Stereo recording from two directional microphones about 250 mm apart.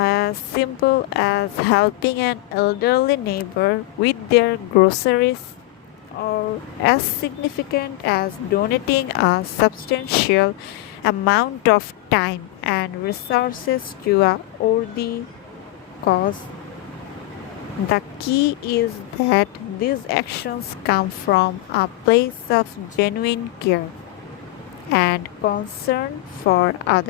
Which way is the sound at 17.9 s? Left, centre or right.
Left.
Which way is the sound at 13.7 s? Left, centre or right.
Left.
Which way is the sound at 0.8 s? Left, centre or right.
Left.